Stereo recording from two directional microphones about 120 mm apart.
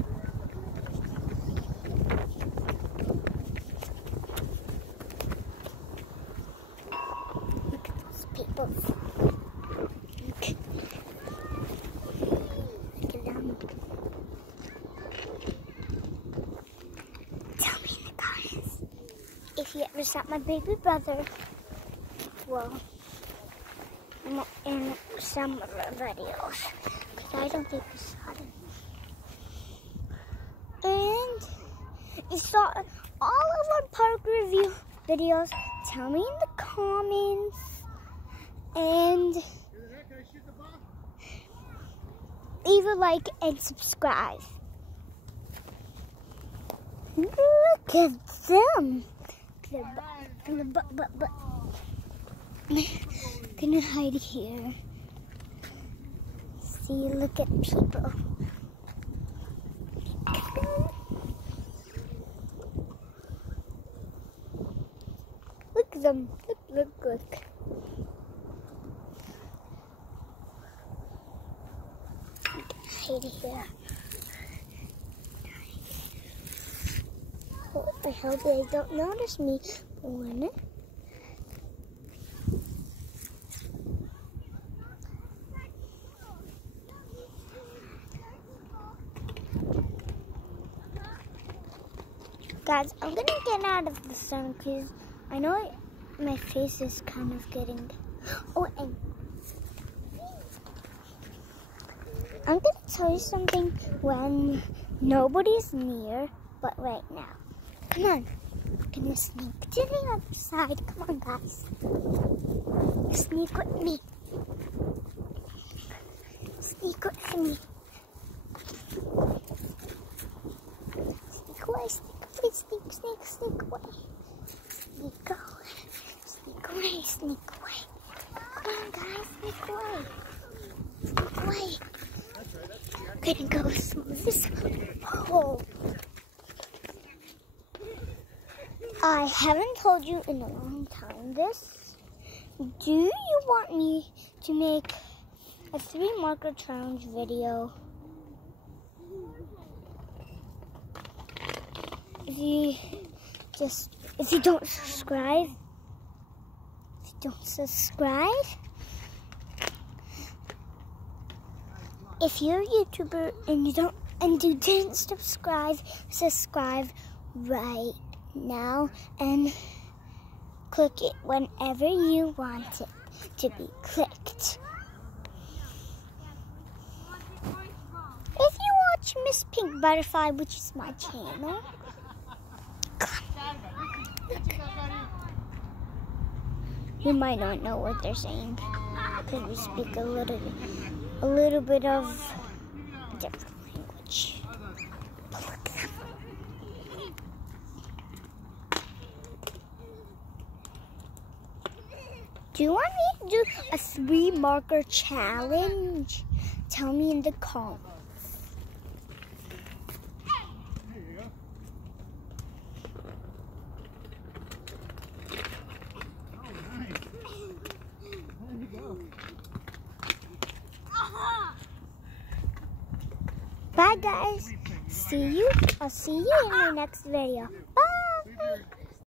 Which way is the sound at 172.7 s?
30° left (ahead or behind).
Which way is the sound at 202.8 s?
5° right (ahead or behind).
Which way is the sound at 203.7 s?
20° left (ahead or behind).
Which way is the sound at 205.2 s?
20° left (ahead or behind).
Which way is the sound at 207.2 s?
40° left (ahead or behind).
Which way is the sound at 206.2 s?
25° left (ahead or behind).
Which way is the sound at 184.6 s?
55° right (ahead or behind).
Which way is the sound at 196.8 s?
50° right (ahead or behind).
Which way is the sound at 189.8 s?
20° left (ahead or behind).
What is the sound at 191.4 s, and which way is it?
Speech, 15° left (ahead or behind).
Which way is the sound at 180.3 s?
20° left (ahead or behind).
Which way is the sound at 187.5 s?
35° left (ahead or behind).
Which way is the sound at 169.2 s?
25° left (ahead or behind).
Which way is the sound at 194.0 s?
30° left (ahead or behind).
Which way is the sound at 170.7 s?
35° left (ahead or behind).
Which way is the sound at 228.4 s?
10° left (ahead or behind).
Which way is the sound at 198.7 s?
15° right (ahead or behind).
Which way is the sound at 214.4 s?
20° right (ahead or behind).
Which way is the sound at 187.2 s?
20° left (ahead or behind).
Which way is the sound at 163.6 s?
30° left (ahead or behind).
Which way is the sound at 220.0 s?
50° right (ahead or behind).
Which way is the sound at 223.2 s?
5° right (ahead or behind).